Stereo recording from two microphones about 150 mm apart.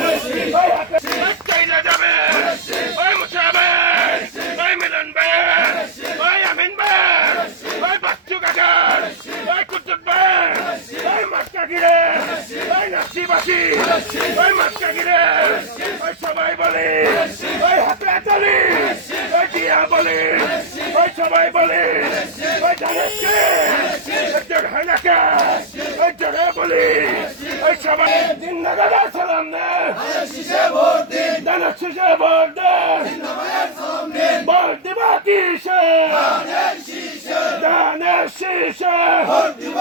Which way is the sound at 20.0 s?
70° right (ahead or behind).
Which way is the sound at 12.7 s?
50° right (ahead or behind).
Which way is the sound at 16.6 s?
60° right (ahead or behind).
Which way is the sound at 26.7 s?
55° right (ahead or behind).